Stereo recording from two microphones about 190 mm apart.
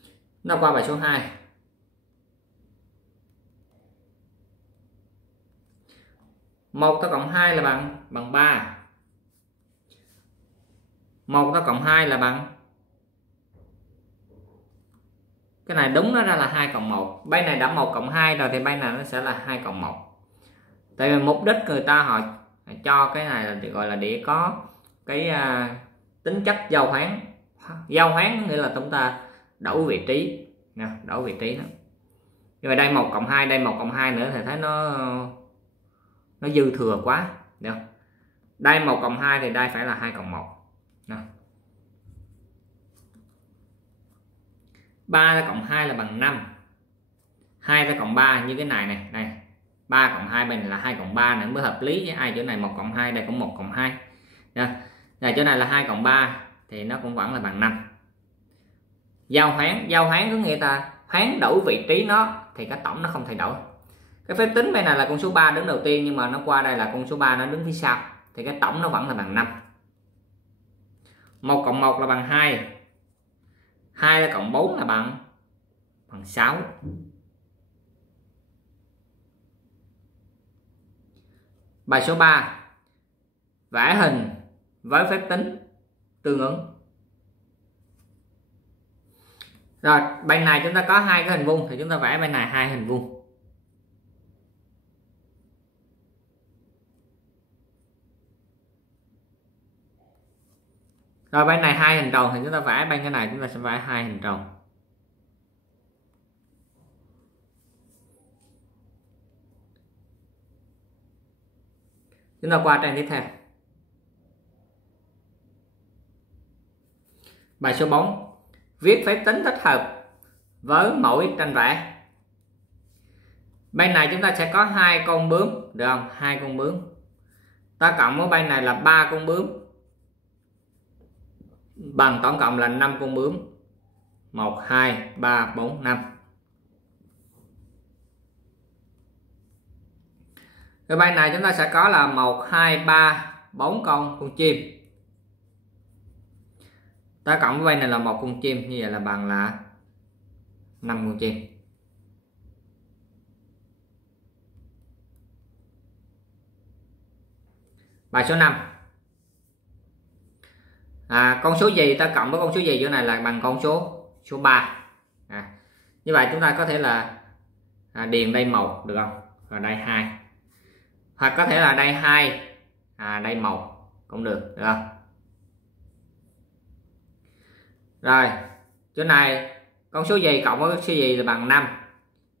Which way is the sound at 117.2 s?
25° right (ahead or behind).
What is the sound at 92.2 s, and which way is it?
Speech, 40° right (ahead or behind).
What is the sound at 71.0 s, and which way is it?
A man's voice, 25° right (ahead or behind).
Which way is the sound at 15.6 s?
25° right (ahead or behind).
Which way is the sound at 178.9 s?
15° right (ahead or behind).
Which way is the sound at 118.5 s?
20° right (ahead or behind).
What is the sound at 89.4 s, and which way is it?
Speech, 15° right (ahead or behind).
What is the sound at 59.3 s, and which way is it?
Speech, 25° right (ahead or behind).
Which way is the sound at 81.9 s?
20° right (ahead or behind).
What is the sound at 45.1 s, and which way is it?
Speech, 35° right (ahead or behind).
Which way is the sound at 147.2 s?
25° right (ahead or behind).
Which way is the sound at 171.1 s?
25° right (ahead or behind).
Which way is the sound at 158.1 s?
20° right (ahead or behind).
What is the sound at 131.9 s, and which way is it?
Speech, 25° right (ahead or behind).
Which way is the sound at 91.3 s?
20° right (ahead or behind).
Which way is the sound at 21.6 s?
15° right (ahead or behind).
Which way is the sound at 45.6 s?
30° right (ahead or behind).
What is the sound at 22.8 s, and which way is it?
Speech, 15° right (ahead or behind).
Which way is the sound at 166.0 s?
20° right (ahead or behind).